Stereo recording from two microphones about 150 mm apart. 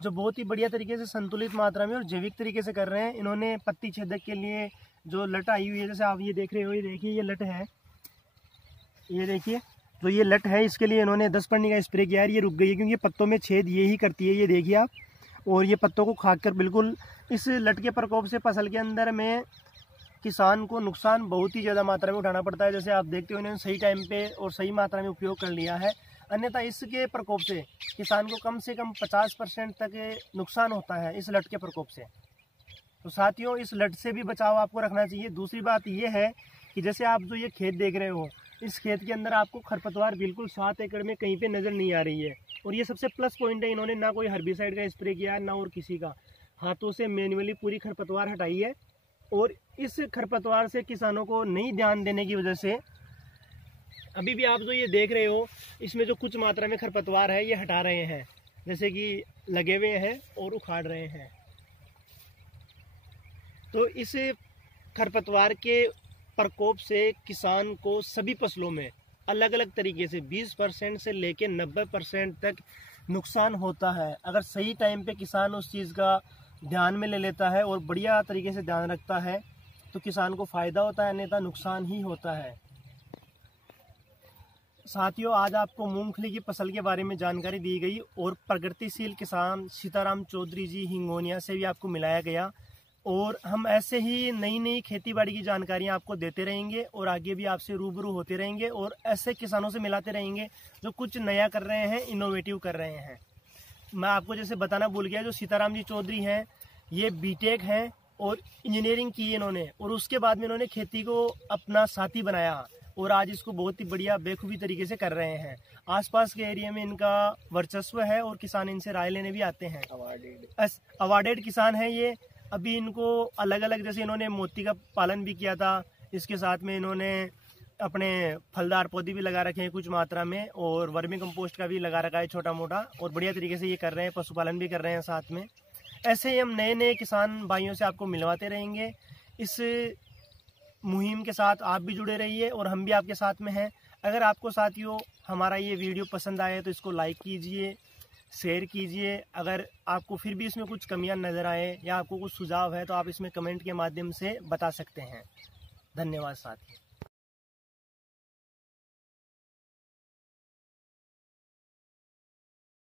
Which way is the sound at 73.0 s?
60° left (ahead or behind).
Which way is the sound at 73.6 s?
25° left (ahead or behind).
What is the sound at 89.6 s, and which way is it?
Speech, 20° right (ahead or behind).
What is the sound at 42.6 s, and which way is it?
Speech, 65° right (ahead or behind).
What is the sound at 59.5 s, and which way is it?
Speech, 70° left (ahead or behind).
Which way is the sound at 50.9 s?
70° right (ahead or behind).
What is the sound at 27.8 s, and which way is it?
Speech, 5° right (ahead or behind).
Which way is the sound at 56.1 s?
90° left.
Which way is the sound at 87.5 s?
15° right (ahead or behind).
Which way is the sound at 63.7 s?
65° left (ahead or behind).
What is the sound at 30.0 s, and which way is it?
Speech, 10° left (ahead or behind).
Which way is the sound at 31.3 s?
Centre (ahead or behind).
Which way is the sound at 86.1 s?
5° left (ahead or behind).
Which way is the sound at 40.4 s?
50° right (ahead or behind).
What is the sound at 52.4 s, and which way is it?
Speech, 5° right (ahead or behind).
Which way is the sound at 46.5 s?
90° right.